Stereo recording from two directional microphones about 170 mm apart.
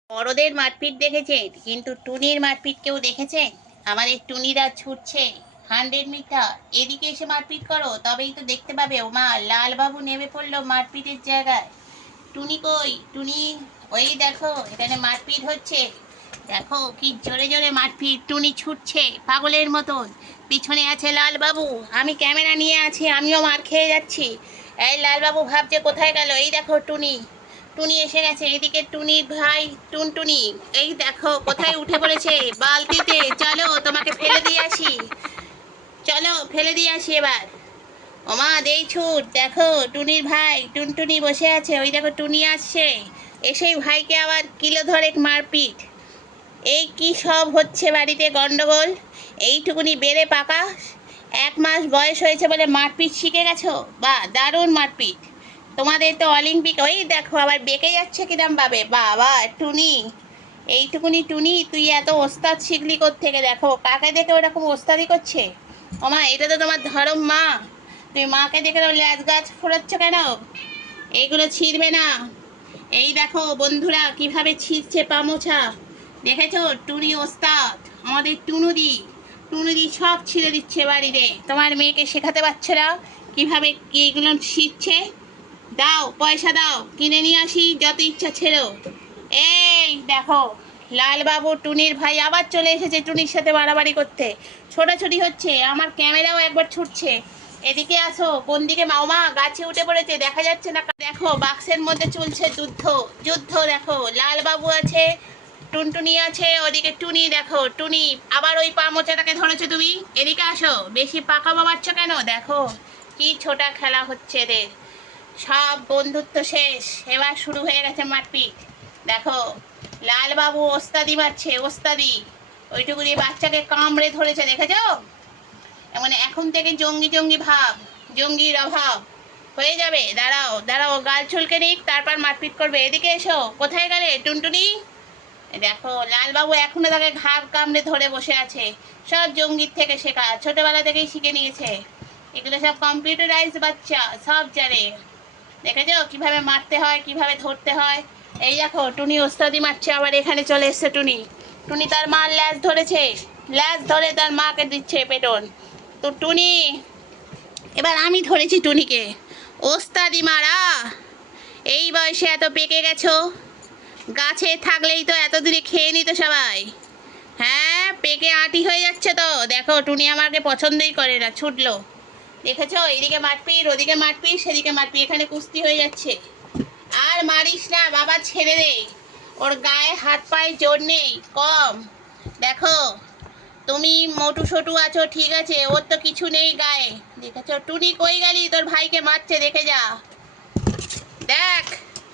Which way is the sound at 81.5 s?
25° left (ahead or behind).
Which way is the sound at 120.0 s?
15° right (ahead or behind).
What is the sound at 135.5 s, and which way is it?
A woman's voice, 10° right (ahead or behind).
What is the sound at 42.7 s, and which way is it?
A woman's voice, 10° left (ahead or behind).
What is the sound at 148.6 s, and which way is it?
A woman's voice, 5° left (ahead or behind).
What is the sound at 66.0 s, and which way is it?
Speech, 10° right (ahead or behind).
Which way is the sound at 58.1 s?
25° right (ahead or behind).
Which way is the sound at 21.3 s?
Centre (ahead or behind).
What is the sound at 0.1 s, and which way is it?
A woman's voice, 5° right (ahead or behind).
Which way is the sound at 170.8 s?
Centre (ahead or behind).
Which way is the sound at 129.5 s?
Centre (ahead or behind).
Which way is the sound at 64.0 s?
20° right (ahead or behind).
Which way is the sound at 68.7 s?
15° right (ahead or behind).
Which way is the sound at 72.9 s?
10° right (ahead or behind).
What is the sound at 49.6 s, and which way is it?
A woman's voice, 10° left (ahead or behind).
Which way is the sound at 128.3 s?
20° right (ahead or behind).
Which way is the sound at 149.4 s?
5° left (ahead or behind).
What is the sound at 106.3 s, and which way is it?
A woman's voice, centre (ahead or behind).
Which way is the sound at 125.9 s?
20° right (ahead or behind).